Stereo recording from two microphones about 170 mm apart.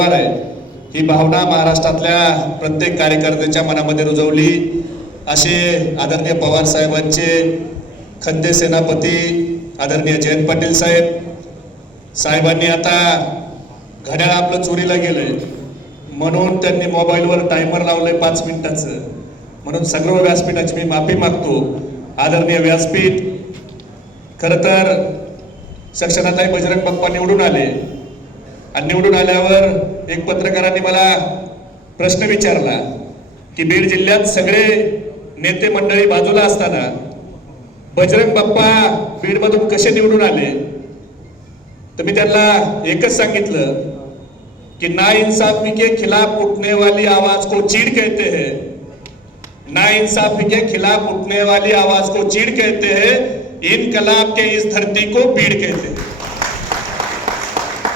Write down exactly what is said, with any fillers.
ही भावना महाराष्ट्रातल्या प्रत्येक कार्यकर्त्याच्या मनामध्ये रुजवली असे आदरणीय पवार साहेबांचे खंदे सेनापती आदरणीय जयंत पाटील साहेब साहेबांनी आता घड्याळ आपलं चोरीला गेलंय म्हणून त्यांनी मोबाईलवर टायमर लावलंय पाच मिनिटाचं म्हणून सगळं व्यासपीठाची मी माफी मागतो। आदरणीय व्यासपीठ, खरं तर सक्षनाताई बजरंग बाप्पा निवडून आले आणि निवडून आल्यावर एक पत्रकारांनी मला प्रश्न विचारला की बीड जिल्ह्यात सगळे नेते मंडळी बाजूला असताना बजरंग बाप्पा बीडमधून कसे निवडून आले। तर मी त्यांना एकच सांगितलं कि नाइंसाफी के खिलाफ उठने वाली आवाज को चीड़ कहते हैं, नाइंसाफी के खिलाफ उठने वाली आवाज को चीड़ कहते हैं, इनकलाब के इस धरती को बीड़ कहते हैं।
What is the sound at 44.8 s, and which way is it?
A man's voice, 60° left (ahead or behind).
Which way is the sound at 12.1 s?
90° left.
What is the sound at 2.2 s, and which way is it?
A man's voice, 90° left.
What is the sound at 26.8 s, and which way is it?
A man's voice, 55° left (ahead or behind).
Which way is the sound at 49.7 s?
60° left (ahead or behind).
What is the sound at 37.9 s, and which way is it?
A man's voice, 65° left (ahead or behind).